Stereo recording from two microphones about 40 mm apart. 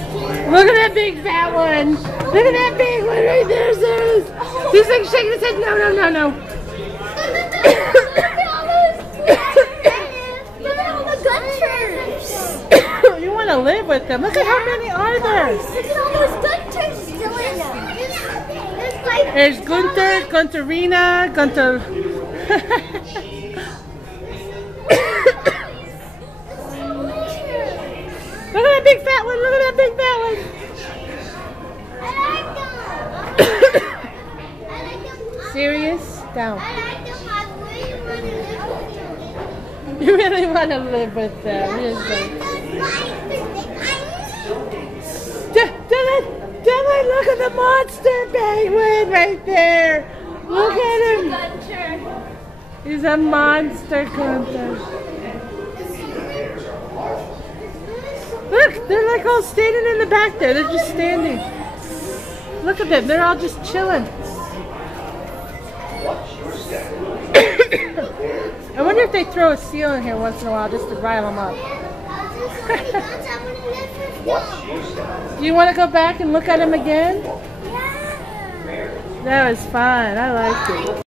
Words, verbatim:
Look at that big fat one. Look at that big one right there, Zeus. He's like shaking his head. No, no, no, no. Look at all the gun turds. You want to live with them. Look at how many are there. Look at all those gun turds still in them. There's Gunther, Gunterina, Gunter. Look at that big fat one. Look at that big fat one. I like them. I like them. Serious? Down. I like them. I really want to live with them. You really want to live with them. Dylan, Dylan, look at the monster penguin right there. Look at him. He's a monster Gunther. Look, they're like all standing in the back there. They're just standing. Look at them. They're all just chilling. I wonder if they throw a seal in here once in a while just to rile them up. Do you want to go back and look at them again? Yeah. That was fun. I liked it.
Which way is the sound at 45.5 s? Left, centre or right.
Centre.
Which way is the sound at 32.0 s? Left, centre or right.
Centre.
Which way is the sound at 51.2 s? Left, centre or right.
Right.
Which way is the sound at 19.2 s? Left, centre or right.
Centre.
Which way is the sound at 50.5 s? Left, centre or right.
Right.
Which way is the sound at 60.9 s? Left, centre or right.
Centre.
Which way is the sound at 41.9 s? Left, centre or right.
Right.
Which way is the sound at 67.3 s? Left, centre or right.
Centre.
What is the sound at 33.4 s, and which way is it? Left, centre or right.
Cough, right.